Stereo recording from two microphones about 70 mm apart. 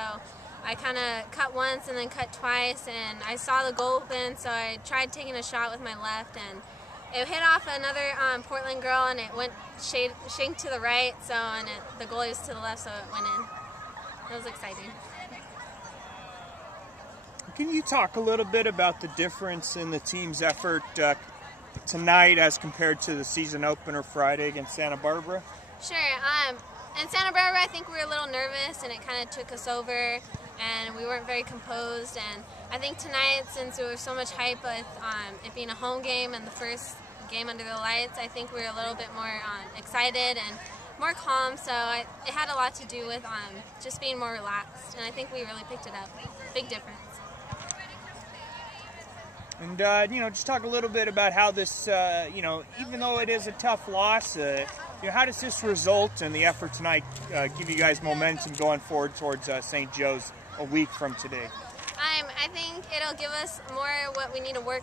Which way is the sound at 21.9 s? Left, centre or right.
Right.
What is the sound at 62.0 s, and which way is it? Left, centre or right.
A woman's voice, centre.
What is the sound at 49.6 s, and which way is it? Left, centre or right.
Speech, right.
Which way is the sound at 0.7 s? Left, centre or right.
Centre.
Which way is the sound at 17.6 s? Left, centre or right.
Right.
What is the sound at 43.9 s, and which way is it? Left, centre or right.
Speech, centre.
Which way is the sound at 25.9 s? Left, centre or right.
Centre.